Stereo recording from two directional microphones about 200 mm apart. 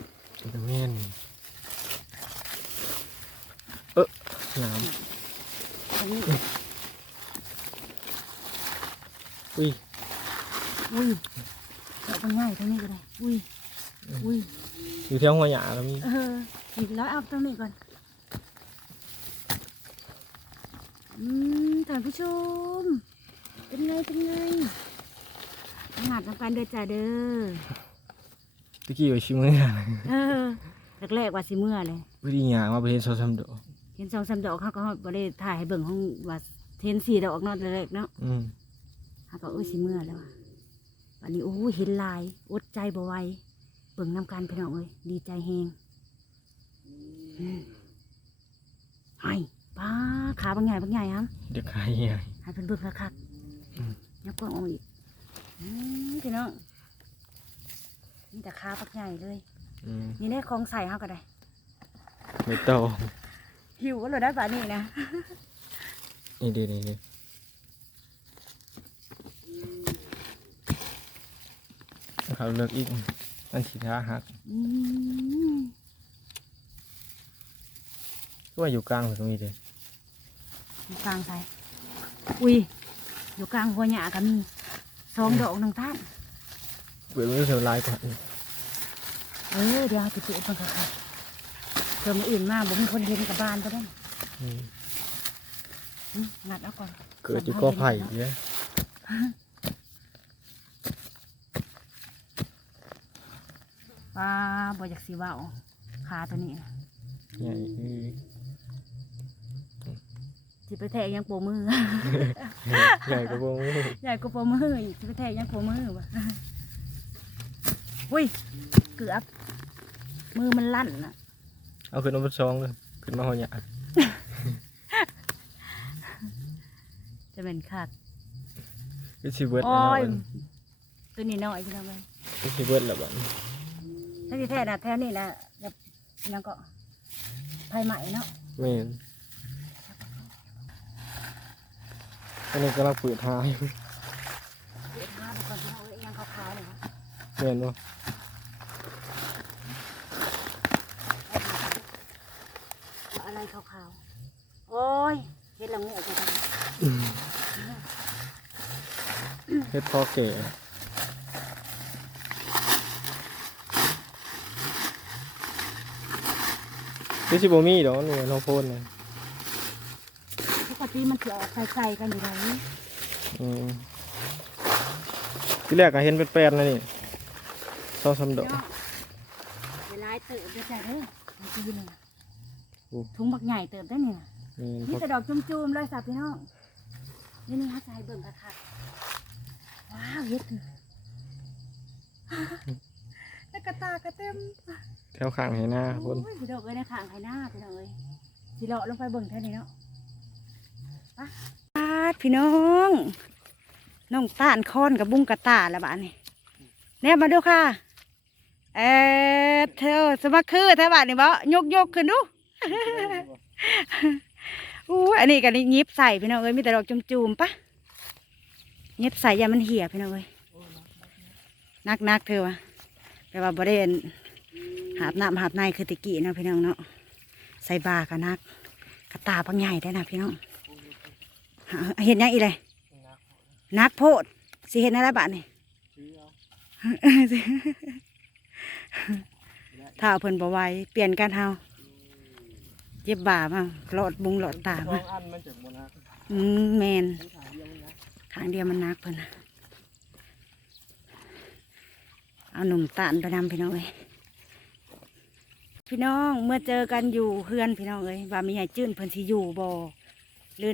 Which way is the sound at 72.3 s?
5° right (ahead or behind).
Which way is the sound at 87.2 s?
10° right (ahead or behind).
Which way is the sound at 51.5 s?
5° right (ahead or behind).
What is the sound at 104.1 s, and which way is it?
Speech, 15° left (ahead or behind).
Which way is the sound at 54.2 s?
15° right (ahead or behind).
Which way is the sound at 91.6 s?
20° right (ahead or behind).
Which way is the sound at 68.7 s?
50° left (ahead or behind).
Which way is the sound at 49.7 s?
10° left (ahead or behind).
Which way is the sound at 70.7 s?
40° left (ahead or behind).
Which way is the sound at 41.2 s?
10° left (ahead or behind).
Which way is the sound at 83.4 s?
5° left (ahead or behind).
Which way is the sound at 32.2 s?
15° right (ahead or behind).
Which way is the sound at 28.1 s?
45° left (ahead or behind).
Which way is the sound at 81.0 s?
5° left (ahead or behind).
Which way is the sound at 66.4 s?
20° right (ahead or behind).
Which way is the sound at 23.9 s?
45° left (ahead or behind).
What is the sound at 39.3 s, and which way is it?
Speech, 10° left (ahead or behind).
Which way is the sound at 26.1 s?
15° left (ahead or behind).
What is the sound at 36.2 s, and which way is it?
Speech, 10° left (ahead or behind).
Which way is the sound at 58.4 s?
Centre (ahead or behind).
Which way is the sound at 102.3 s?
5° left (ahead or behind).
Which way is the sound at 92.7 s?
20° right (ahead or behind).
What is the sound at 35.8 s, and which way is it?
Speech, centre (ahead or behind).